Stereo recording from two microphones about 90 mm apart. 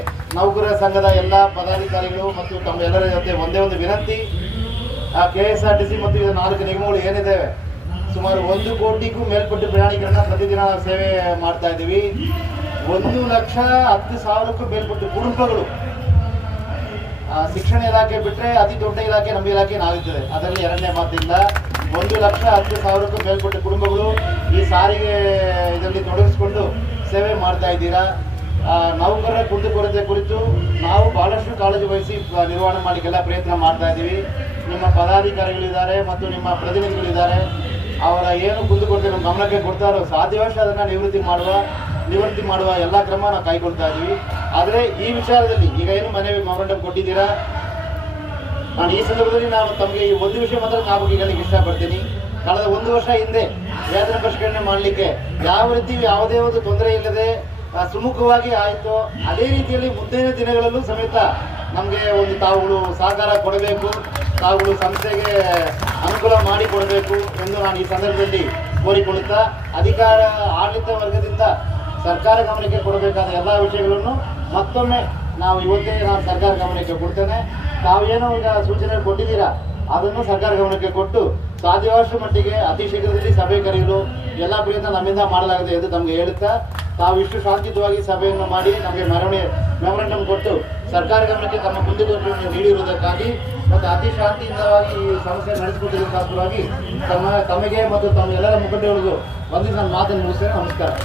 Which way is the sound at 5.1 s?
30° left (ahead or behind).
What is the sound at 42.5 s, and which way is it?
A man's voice, 30° left (ahead or behind).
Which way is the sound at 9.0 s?
30° left (ahead or behind).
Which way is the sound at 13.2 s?
35° left (ahead or behind).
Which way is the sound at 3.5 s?
35° left (ahead or behind).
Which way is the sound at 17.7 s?
15° left (ahead or behind).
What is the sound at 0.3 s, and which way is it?
Speech, 30° left (ahead or behind).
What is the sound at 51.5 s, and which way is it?
A man's voice, 30° left (ahead or behind).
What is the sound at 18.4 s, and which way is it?
A man's voice, 35° left (ahead or behind).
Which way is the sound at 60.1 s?
30° left (ahead or behind).